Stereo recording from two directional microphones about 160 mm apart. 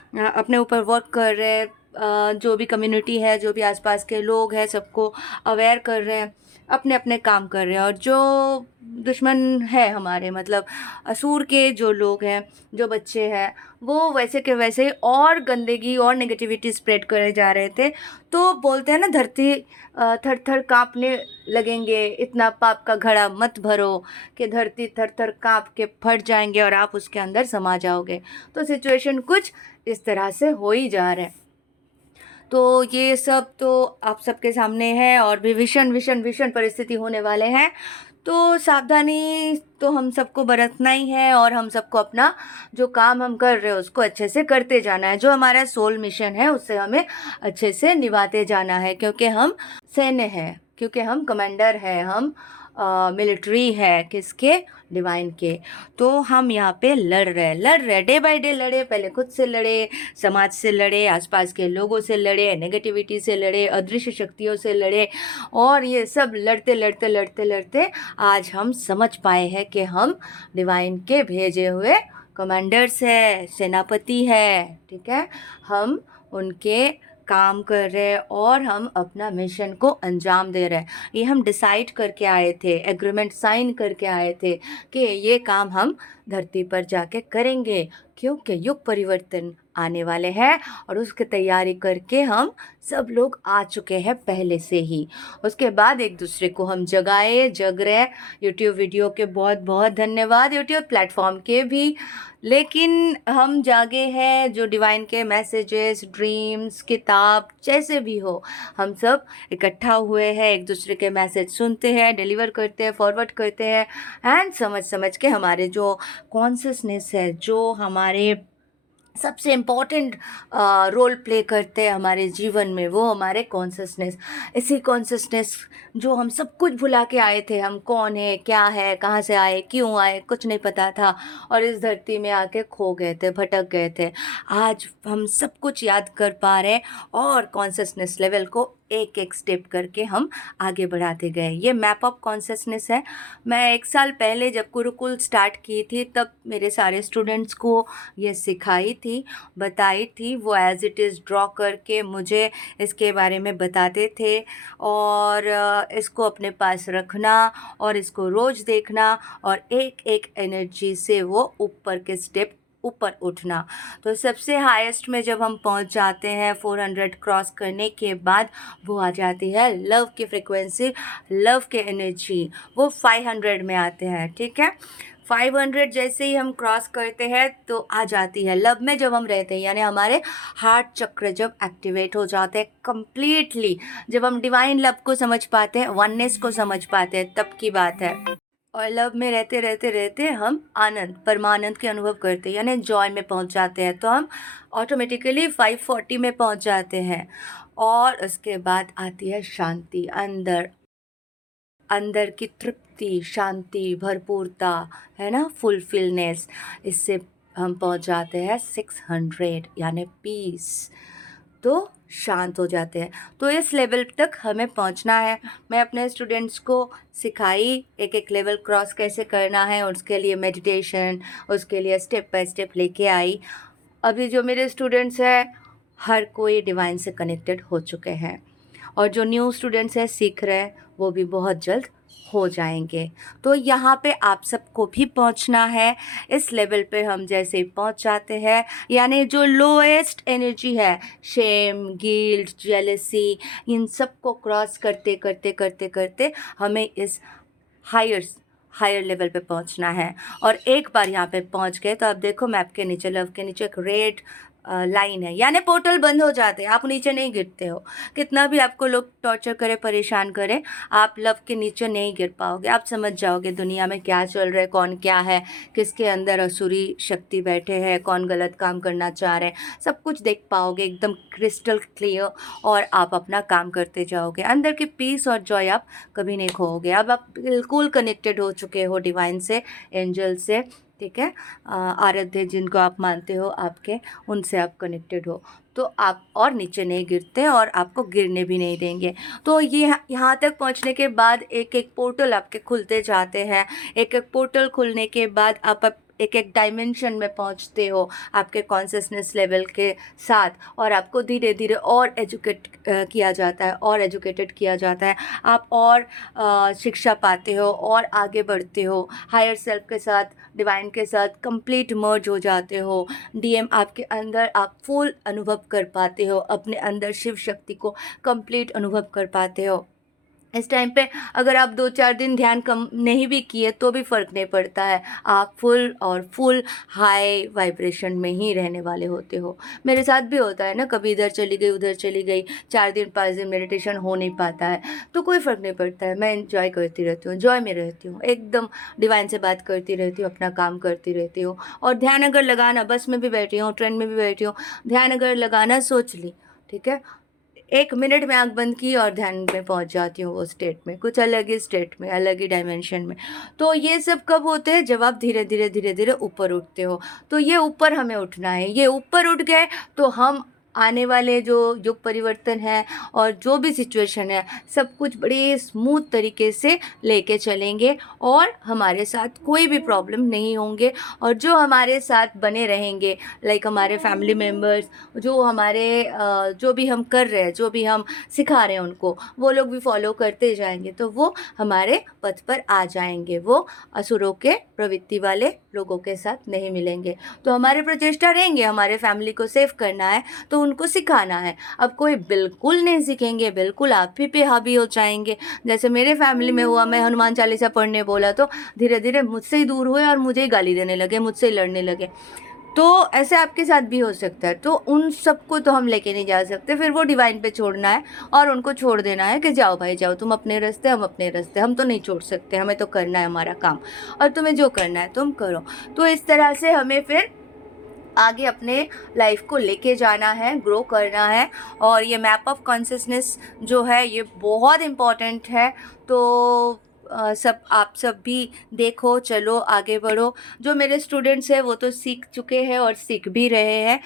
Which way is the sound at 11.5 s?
30° left (ahead or behind).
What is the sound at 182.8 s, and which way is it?
Speech, 10° left (ahead or behind).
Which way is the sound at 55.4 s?
45° left (ahead or behind).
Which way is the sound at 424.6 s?
25° left (ahead or behind).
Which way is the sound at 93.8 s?
30° left (ahead or behind).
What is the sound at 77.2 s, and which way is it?
A woman's voice, 50° left (ahead or behind).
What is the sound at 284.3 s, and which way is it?
Speech, 15° left (ahead or behind).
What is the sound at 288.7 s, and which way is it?
Speech, 30° left (ahead or behind).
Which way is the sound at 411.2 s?
30° left (ahead or behind).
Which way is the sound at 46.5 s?
15° left (ahead or behind).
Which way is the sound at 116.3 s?
40° left (ahead or behind).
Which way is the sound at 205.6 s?
10° left (ahead or behind).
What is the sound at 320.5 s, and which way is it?
A woman's voice, 20° left (ahead or behind).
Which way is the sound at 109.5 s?
45° left (ahead or behind).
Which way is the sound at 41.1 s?
30° left (ahead or behind).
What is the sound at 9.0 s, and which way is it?
Speech, 30° left (ahead or behind).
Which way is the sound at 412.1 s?
35° left (ahead or behind).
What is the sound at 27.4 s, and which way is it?
Speech, 20° left (ahead or behind).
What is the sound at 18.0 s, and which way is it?
Speech, 15° left (ahead or behind).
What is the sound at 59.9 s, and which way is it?
A woman's voice, 45° left (ahead or behind).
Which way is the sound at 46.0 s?
30° left (ahead or behind).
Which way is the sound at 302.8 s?
30° left (ahead or behind).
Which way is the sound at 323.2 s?
25° left (ahead or behind).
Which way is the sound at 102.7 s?
40° left (ahead or behind).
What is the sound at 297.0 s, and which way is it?
A woman's voice, 20° left (ahead or behind).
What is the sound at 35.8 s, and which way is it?
Speech, 20° left (ahead or behind).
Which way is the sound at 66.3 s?
25° left (ahead or behind).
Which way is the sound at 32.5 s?
25° left (ahead or behind).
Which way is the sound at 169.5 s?
25° left (ahead or behind).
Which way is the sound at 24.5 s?
15° left (ahead or behind).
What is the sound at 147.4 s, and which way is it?
Speech, 20° left (ahead or behind).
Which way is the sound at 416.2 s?
15° left (ahead or behind).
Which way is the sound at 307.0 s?
20° left (ahead or behind).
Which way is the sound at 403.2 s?
20° left (ahead or behind).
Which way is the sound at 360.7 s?
20° left (ahead or behind).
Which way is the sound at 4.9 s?
35° left (ahead or behind).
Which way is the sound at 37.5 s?
40° left (ahead or behind).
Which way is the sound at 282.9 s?
25° left (ahead or behind).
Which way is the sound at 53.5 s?
35° left (ahead or behind).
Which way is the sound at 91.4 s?
15° left (ahead or behind).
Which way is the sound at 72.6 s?
50° left (ahead or behind).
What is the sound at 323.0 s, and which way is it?
Speech, 45° left (ahead or behind).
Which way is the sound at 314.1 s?
15° left (ahead or behind).